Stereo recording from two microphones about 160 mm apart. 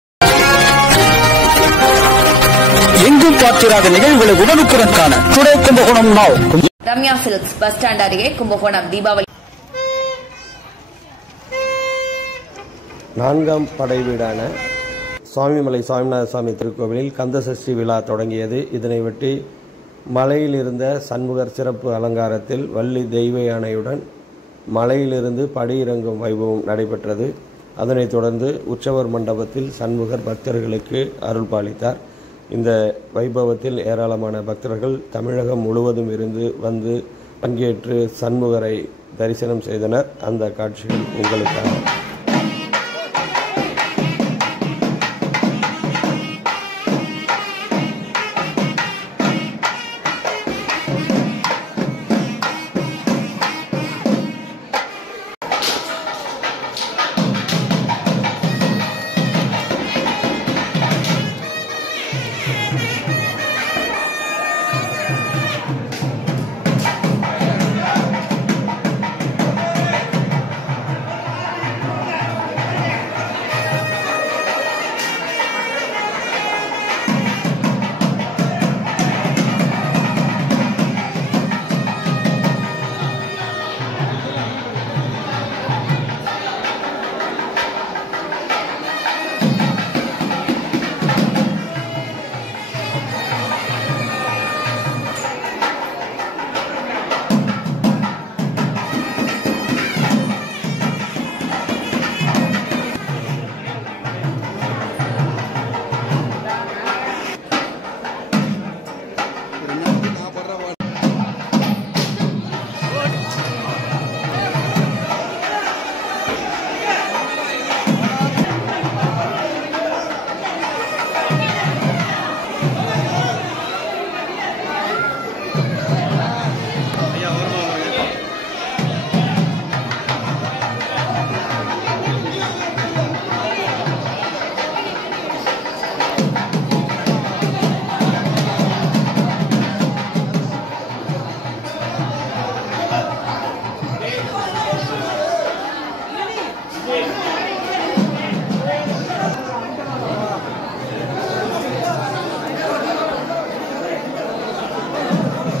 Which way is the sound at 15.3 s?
20° right (ahead or behind).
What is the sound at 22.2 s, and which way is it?
A man's voice, 10° right (ahead or behind).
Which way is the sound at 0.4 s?
Centre (ahead or behind).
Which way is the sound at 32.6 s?
5° right (ahead or behind).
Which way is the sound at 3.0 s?
Centre (ahead or behind).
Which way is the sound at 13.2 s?
20° right (ahead or behind).